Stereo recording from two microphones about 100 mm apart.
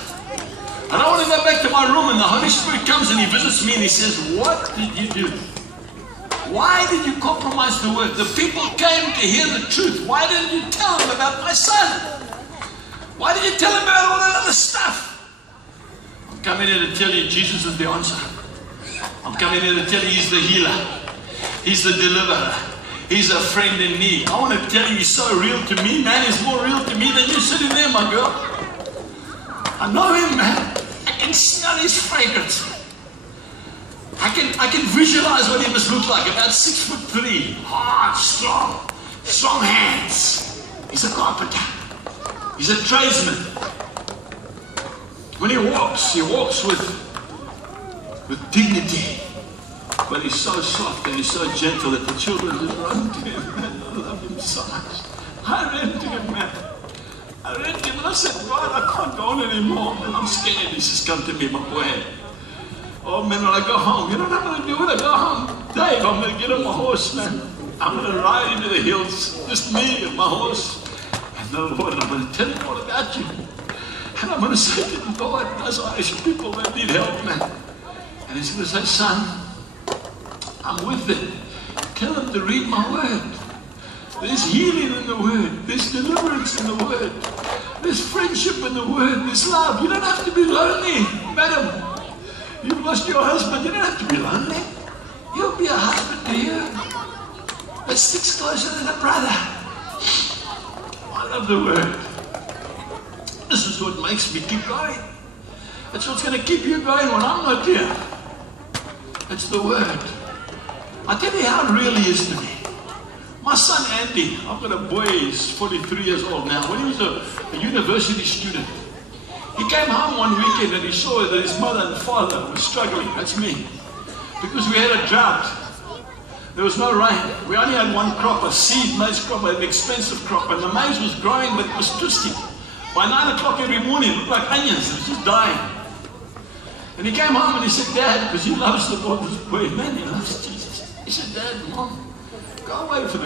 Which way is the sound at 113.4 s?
10° left (ahead or behind).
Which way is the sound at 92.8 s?
10° left (ahead or behind).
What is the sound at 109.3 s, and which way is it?
A man's voice, 15° left (ahead or behind).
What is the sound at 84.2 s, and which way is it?
A man's voice, 10° left (ahead or behind).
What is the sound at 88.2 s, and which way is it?
A man's voice, 10° left (ahead or behind).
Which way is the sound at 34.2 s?
15° left (ahead or behind).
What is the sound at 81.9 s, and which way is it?
A man's voice, 10° left (ahead or behind).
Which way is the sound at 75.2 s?
Centre (ahead or behind).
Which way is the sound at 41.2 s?
20° left (ahead or behind).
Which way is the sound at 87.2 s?
Centre (ahead or behind).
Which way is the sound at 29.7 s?
20° left (ahead or behind).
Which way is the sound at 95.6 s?
15° left (ahead or behind).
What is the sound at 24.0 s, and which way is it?
Speech, 15° left (ahead or behind).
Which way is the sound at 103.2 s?
10° left (ahead or behind).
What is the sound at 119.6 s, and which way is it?
A man's voice, 15° left (ahead or behind).